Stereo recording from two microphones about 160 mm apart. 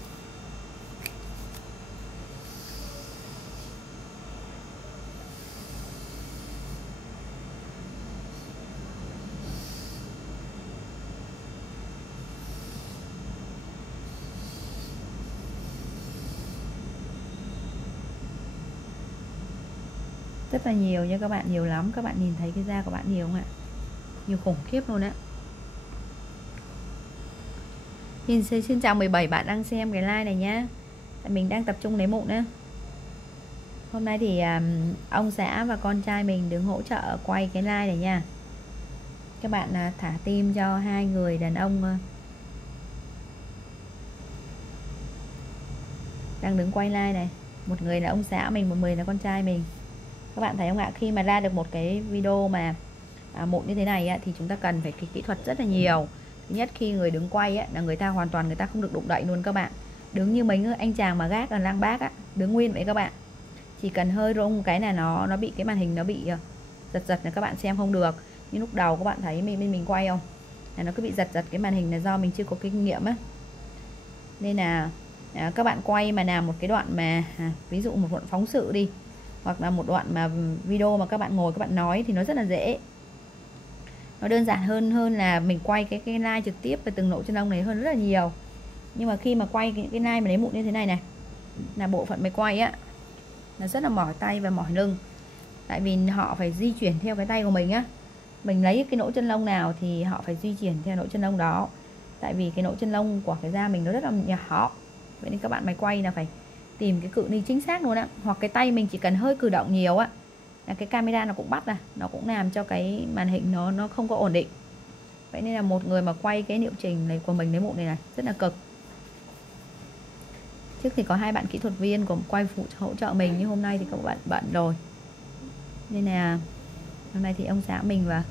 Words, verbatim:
Rất là nhiều nha các bạn, nhiều lắm. Các bạn nhìn thấy cái da của bạn nhiều không ạ? Nhiều khủng khiếp luôn á. Xin, xin chào mười bảy bạn đang xem cái live này nhá. Mình đang tập trung lấy mụn á. Hôm nay thì um, ông xã và con trai mình đứng hỗ trợ quay cái live này nha. Các bạn uh, thả tim cho hai người đàn ông uh, đang đứng quay live này. Một người là ông xã mình, một người là con trai mình. Các bạn thấy không ạ? Khi mà ra được một cái video mà à, mụn như thế này á, thì chúng ta cần phải cái kỹ thuật rất là nhiều. Thứ nhất, khi người đứng quay á, là người ta hoàn toàn người ta không được đụng đậy luôn các bạn. Đứng như mấy anh chàng mà gác ở Lăng Bác á, đứng nguyên vậy các bạn. Chỉ cần hơi rung một cái là nó nó bị cái màn hình nó bị giật giật là các bạn xem không được. Như lúc đầu các bạn thấy mình mình, mình quay không? Là nó cứ bị giật giật cái màn hình là do mình chưa có kinh nghiệm á. Nên là à, các bạn quay mà làm một cái đoạn mà à, ví dụ một đoạn phóng sự đi, hoặc là một đoạn mà video mà các bạn ngồi các bạn nói thì nó rất là dễ. Nó đơn giản hơn hơn là mình quay cái cái live trực tiếp về từng lỗ chân lông này hơn rất là nhiều. Nhưng mà khi mà quay cái, cái live mà lấy mụn như thế này này, là bộ phận máy quay á, nó rất là mỏi tay và mỏi lưng. Tại vì họ phải di chuyển theo cái tay của mình á. Mình lấy cái lỗ chân lông nào thì họ phải di chuyển theo lỗ chân lông đó. Tại vì cái lỗ chân lông của cái da mình nó rất là nhỏ. Vậy nên các bạn máy quay là phải tìm cái cự ly chính xác luôn á. Hoặc cái tay mình chỉ cần hơi cử động nhiều á là cái camera nó cũng bắt à, nó cũng làm cho cái màn hình nó nó không có ổn định. Vậy nên là một người mà quay cái liệu trình này của mình lấy mụn này này rất là cực. Trước thì có hai bạn kỹ thuật viên của quay phụ hỗ trợ mình, nhưng hôm nay thì các bạn bận rồi. Nên là hôm nay thì ông xã mình và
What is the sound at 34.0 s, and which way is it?
Speech, 10° right (ahead or behind).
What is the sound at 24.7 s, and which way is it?
Speech, centre (ahead or behind).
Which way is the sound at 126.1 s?
5° right (ahead or behind).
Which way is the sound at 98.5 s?
Centre (ahead or behind).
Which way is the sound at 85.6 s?
Centre (ahead or behind).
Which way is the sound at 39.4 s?
10° left (ahead or behind).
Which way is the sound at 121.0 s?
5° right (ahead or behind).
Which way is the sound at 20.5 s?
10° right (ahead or behind).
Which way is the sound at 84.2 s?
Centre (ahead or behind).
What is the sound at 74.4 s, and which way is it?
A man's voice, 5° left (ahead or behind).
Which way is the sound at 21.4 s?
10° right (ahead or behind).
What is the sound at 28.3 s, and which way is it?
Speech, centre (ahead or behind).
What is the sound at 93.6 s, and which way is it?
A woman's voice, 25° right (ahead or behind).